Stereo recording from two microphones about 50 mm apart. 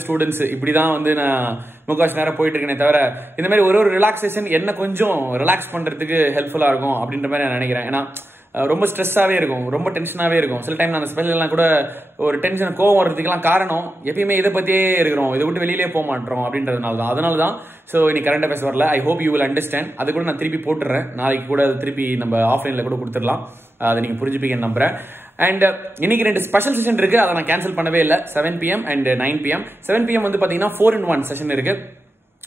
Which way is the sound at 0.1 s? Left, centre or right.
Right.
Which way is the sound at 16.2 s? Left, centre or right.
Right.